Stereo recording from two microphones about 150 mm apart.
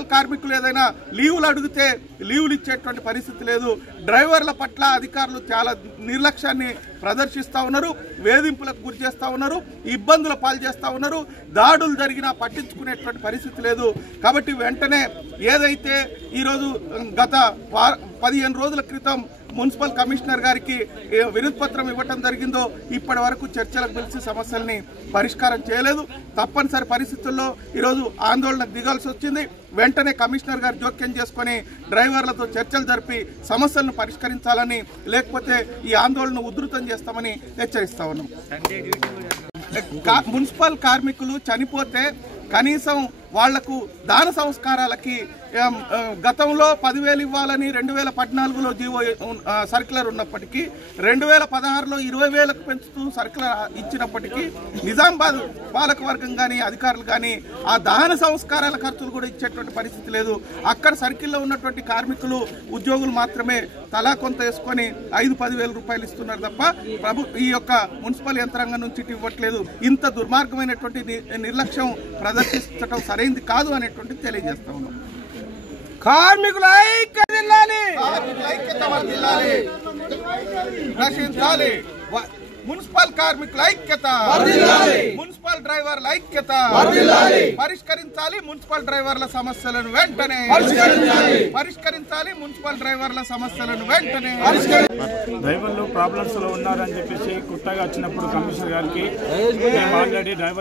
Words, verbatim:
కార్మికులు ఏదైనా లీవులు అడిగితే లీవులు ఇచ్చేటువంటి పరిస్థితి లేదు. డ్రైవర్ల పట్ల అధికారులు చాలా నిర్లక్ష్యాన్ని ప్రదర్శిస్తూ ఉన్నారు, వేధింపులకు గురి చేస్తూ ఉన్నారు, ఇబ్బందుల పాలు చేస్తూ ఉన్నారు, దాడులు జరిగినా పట్టించుకునేటువంటి పరిస్థితి లేదు. కాబట్టి వెంటనే ఏదైతే ఈరోజు గత పదిహేను రోజుల క్రితం మున్సిపల్ కమిషనర్ గారికి వినతి పత్రం ఇవ్వటం జరిగిందో ఇప్పటి వరకు చర్చలకు పిలిచి సమస్యల్ని పరిష్కారం చేయలేదు. తప్పనిసరి పరిస్థితుల్లో ఈరోజు ఆందోళనకు దిగాల్సి వచ్చింది. వెంటనే కమిషనర్ గారు జోక్యం చేసుకొని డ్రైవర్లతో చర్చలు జరిపి సమస్యలను పరిష్కరించాలని, లేకపోతే ఈ ఆందోళన ఉధృతం చేస్తామని హెచ్చరిస్తా ఉన్నాం. మున్సిపల్ కార్మికులు చనిపోతే కనీసం వాళ్లకు దాన సంస్కారాలకి గతంలో పదివేలు ఇవ్వాలని రెండు వేల పద్నాలుగులో జీవో సర్క్యులర్ ఉన్నప్పటికీ రెండు వేల పదహారులో ఇరవై వేలకు పెంచుతూ సర్క్యులర్ ఇచ్చినప్పటికీ నిజామాబాద్ పాలకవర్గం కానీ అధికారులు కానీ ఆ దహన సంస్కారాల ఖర్చులు కూడా ఇచ్చేటువంటి పరిస్థితి లేదు. అక్కడ సర్కిల్లో ఉన్నటువంటి కార్మికులు ఉద్యోగులు మాత్రమే తలా కొంత వేసుకొని ఐదు పదివేల రూపాయలు ఇస్తున్నారు తప్ప ప్రభు ఈ యొక్క మున్సిపల్ యంత్రాంగం నుంచి ఇవ్వట్లేదు. ఇంత దుర్మార్గమైనటువంటి నిర్లక్ష్యం ప్రదర్శించడం సరైనది కాదు అనేటువంటిది తెలియజేస్తా ఉన్నాం. కార్మికుల ఐక్యత నశించాలి. మున్సిపల్ కార్మికుల ఐక్యత, మున్సిపల్ డ్రైవర్ల ఐక్యత పరిష్కరించాలి. మున్సిపల్ డ్రైవర్ల సమస్యలను వెంటనే పరిష్కరించాలి. మున్సిపల్ డ్రైవర్ల సమస్యలను వెంటనే డ్రైవర్లు ప్రాబ్లమ్స్ లో ఉన్నారని చెప్పేసి కుట్టగా వచ్చినప్పుడు కమిషనర్ గారికి ఆల్రెడీ డ్రైవర్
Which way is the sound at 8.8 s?
20° left (ahead or behind).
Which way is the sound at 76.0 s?
10° right (ahead or behind).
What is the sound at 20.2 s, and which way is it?
A man's voice, 25° left (ahead or behind).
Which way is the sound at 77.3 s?
Centre (ahead or behind).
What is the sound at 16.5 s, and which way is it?
A man's voice, 20° left (ahead or behind).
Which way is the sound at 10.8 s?
20° left (ahead or behind).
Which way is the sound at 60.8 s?
20° left (ahead or behind).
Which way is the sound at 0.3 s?
20° left (ahead or behind).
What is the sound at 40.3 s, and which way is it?
Speech, 20° left (ahead or behind).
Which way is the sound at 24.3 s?
20° left (ahead or behind).